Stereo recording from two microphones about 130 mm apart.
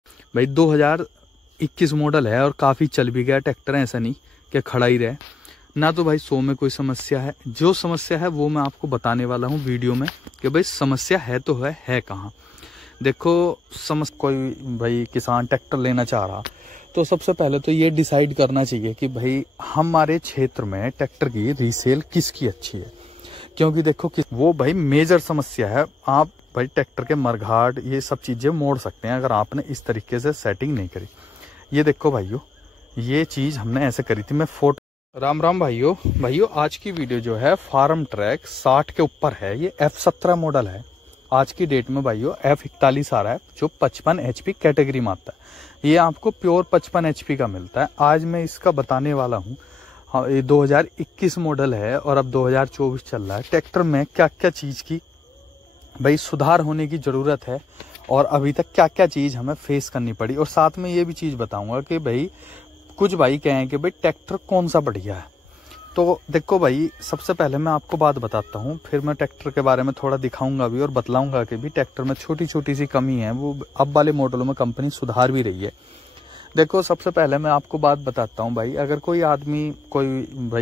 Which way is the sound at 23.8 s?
35° right (ahead or behind).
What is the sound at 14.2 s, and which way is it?
Speech, 15° right (ahead or behind).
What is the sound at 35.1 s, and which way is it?
Speech, 15° left (ahead or behind).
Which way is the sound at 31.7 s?
10° right (ahead or behind).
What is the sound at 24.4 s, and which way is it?
Speech, 5° right (ahead or behind).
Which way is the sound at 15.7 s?
45° right (ahead or behind).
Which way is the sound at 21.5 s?
25° right (ahead or behind).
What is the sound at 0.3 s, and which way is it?
Speech, 10° left (ahead or behind).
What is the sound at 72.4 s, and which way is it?
Speech, 25° right (ahead or behind).